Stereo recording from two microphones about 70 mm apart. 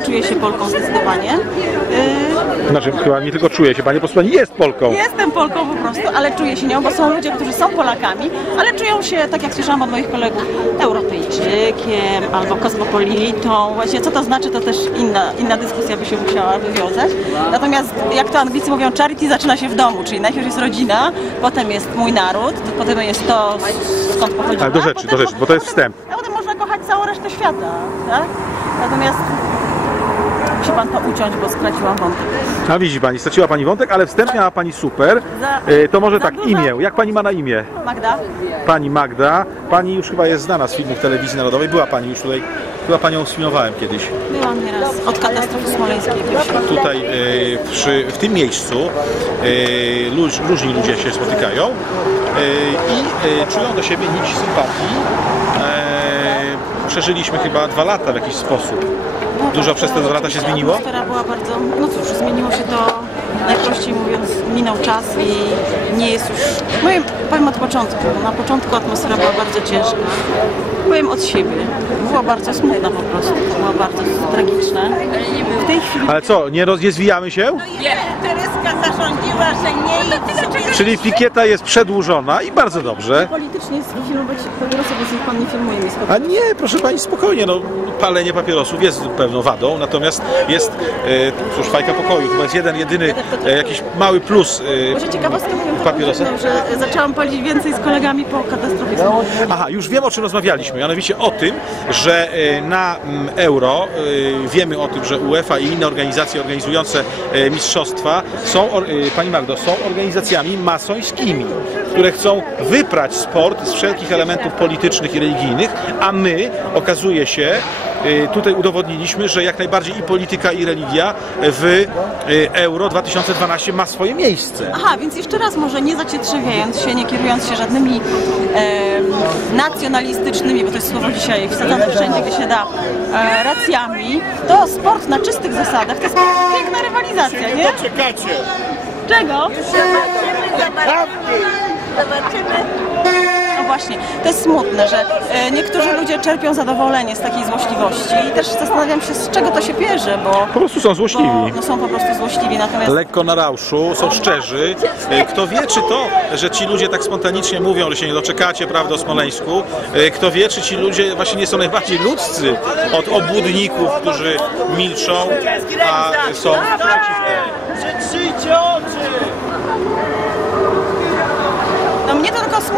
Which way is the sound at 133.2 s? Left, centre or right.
Right.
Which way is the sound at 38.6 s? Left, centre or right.
Centre.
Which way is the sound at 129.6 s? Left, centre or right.
Centre.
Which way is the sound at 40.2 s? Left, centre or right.
Right.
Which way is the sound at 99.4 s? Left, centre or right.
Right.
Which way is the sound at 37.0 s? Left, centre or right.
Centre.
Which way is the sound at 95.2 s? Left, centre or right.
Centre.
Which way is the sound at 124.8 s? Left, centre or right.
Centre.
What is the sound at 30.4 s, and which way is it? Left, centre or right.
Speech, centre.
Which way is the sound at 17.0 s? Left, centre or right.
Centre.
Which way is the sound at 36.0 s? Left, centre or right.
Centre.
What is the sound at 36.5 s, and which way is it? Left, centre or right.
Speech, right.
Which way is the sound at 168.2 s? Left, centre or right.
Right.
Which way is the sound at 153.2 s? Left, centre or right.
Right.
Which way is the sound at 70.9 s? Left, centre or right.
Centre.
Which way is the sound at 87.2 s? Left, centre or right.
Right.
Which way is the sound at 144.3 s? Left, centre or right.
Centre.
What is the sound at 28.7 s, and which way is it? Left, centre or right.
Speech, right.